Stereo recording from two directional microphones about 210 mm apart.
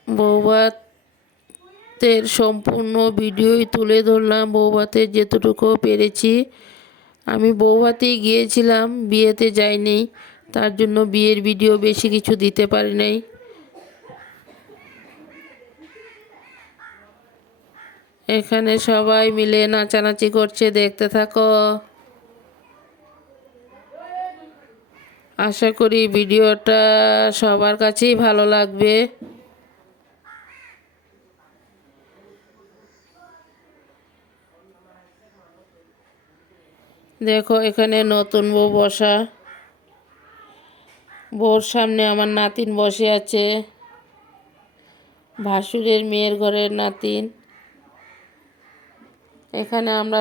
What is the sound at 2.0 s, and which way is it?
Speech, 50° left (ahead or behind).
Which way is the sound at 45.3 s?
30° left (ahead or behind).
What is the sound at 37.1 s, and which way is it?
Speech, 45° left (ahead or behind).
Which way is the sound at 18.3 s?
50° left (ahead or behind).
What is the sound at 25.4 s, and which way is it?
Speech, 50° left (ahead or behind).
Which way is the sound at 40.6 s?
30° left (ahead or behind).